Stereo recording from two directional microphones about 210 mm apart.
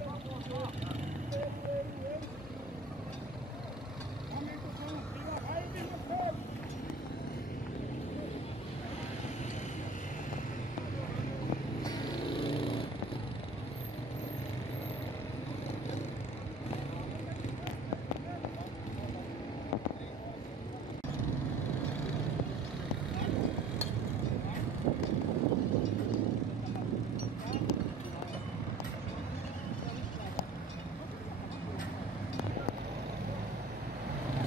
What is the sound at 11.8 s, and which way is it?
Music, 25° left (ahead or behind).